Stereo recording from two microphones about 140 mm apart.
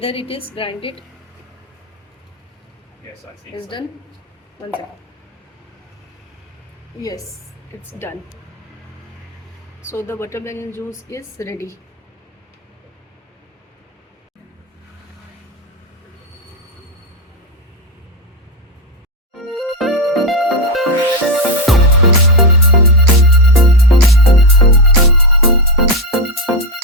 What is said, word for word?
There it is, grind it. Yes, I see. It's so. Done. One second. Yes, it's done. So the watermelon juice is ready.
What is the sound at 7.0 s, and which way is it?
A woman's voice, 25° left (ahead or behind).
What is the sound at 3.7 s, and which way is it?
A woman's voice, 35° left (ahead or behind).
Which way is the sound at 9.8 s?
15° left (ahead or behind).